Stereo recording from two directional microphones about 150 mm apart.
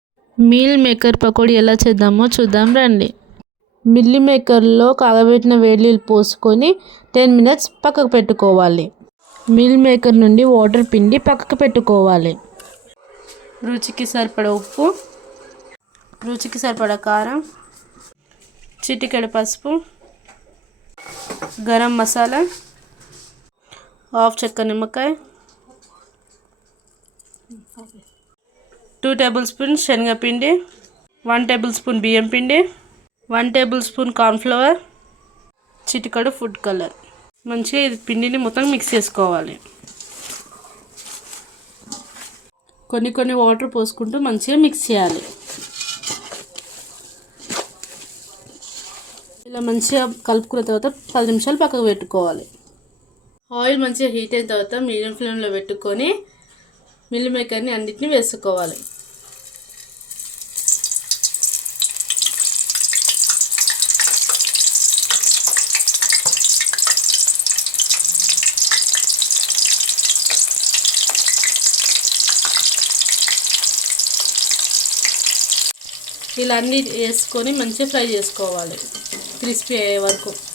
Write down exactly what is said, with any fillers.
Meal maker pakodi ఎలా చేద్దామో చూద్దాం రండి. మిల్లీ మేకర్లో కాగబెట్టిన వేడినీళ్ళు పోసుకొని టెన్ మినిట్స్ పక్కకు పెట్టుకోవాలి. మీల్ మేకర్ నుండి వాటర్ పిండి పక్కకు పెట్టుకోవాలి. రుచికి సరిపడ ఉప్పు, రుచికి సరిపడ కారం, చిటికెడు పసుపు, గరం మసాలా, హాఫ్ చెక్క నిమ్మకాయ, టూ టేబుల్ స్పూన్ శనగపిండి, వన్ టేబుల్ స్పూన్ బియ్యం పిండి, వన్ టేబుల్ స్పూన్ కార్న్ఫ్లవర్, చిటికెడు ఫుడ్ కలర్. మంచిగా ఇది పిండిని మొత్తం మిక్స్ చేసుకోవాలి. కొన్ని కొన్ని వాటర్ పోసుకుంటూ మంచిగా మిక్స్ చేయాలి. ఇలా మంచిగా కలుపుకున్న తర్వాత పది నిమిషాలు పక్కకు పెట్టుకోవాలి. ఆయిల్ మంచిగా హీట్ అయిన తర్వాత మీడియం ఫ్లేమ్లో పెట్టుకొని మిల్ మేకర్ని అన్నిటిని వేసుకోవాలి. ఇలా అన్నీ వేసుకొని మంచిగా ఫ్రై చేసుకోవాలి క్రిస్పీ అయ్యే వరకు.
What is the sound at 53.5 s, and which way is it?
A woman's voice, 40° left (ahead or behind).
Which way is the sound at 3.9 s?
45° right (ahead or behind).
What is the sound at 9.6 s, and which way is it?
Speech, 60° right (ahead or behind).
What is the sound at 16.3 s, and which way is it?
Speech, 10° right (ahead or behind).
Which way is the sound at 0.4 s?
85° right.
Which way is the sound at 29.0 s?
10° right (ahead or behind).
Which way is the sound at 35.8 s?
15° right (ahead or behind).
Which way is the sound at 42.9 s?
55° left (ahead or behind).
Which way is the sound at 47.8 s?
20° left (ahead or behind).